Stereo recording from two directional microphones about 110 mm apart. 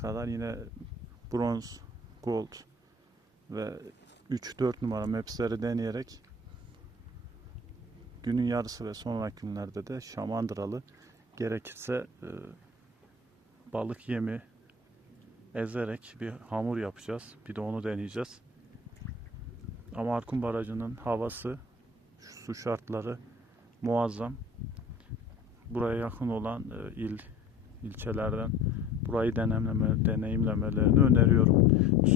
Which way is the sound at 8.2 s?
40° right (ahead or behind).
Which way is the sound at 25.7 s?
15° right (ahead or behind).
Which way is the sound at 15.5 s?
10° right (ahead or behind).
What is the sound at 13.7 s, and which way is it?
Speech, 10° right (ahead or behind).